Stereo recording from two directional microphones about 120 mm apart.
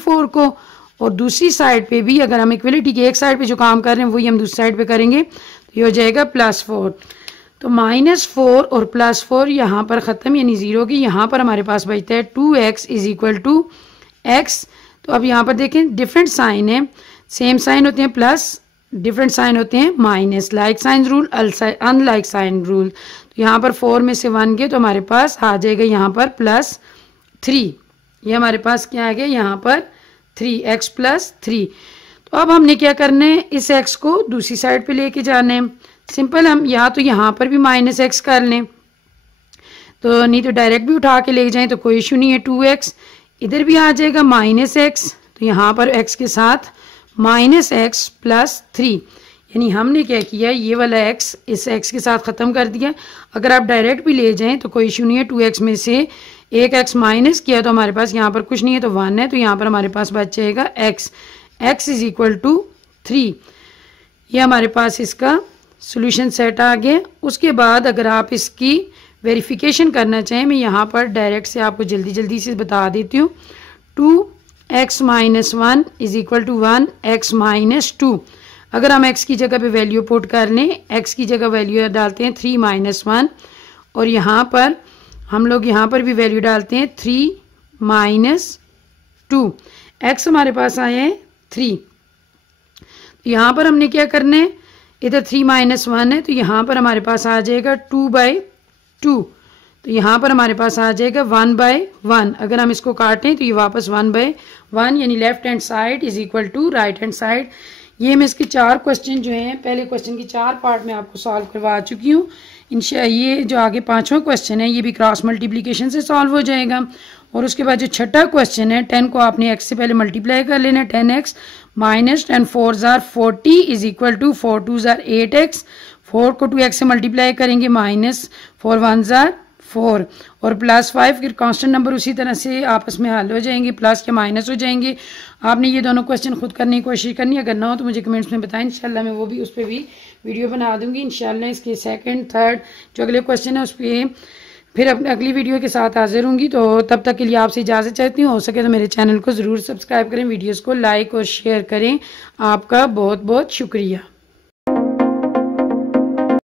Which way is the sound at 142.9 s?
10° left (ahead or behind).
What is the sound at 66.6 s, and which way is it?
Speech, 15° left (ahead or behind).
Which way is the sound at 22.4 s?
Centre (ahead or behind).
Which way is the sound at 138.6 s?
25° right (ahead or behind).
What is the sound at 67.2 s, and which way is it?
Speech, 20° left (ahead or behind).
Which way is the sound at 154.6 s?
Centre (ahead or behind).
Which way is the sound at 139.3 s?
55° right (ahead or behind).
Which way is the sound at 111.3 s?
30° right (ahead or behind).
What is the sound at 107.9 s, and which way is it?
Speech, 20° left (ahead or behind).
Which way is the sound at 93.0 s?
10° left (ahead or behind).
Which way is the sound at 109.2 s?
75° right (ahead or behind).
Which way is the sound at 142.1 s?
20° right (ahead or behind).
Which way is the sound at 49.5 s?
15° right (ahead or behind).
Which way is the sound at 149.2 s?
Centre (ahead or behind).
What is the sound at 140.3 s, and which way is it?
Speech, 75° right (ahead or behind).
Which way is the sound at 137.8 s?
5° left (ahead or behind).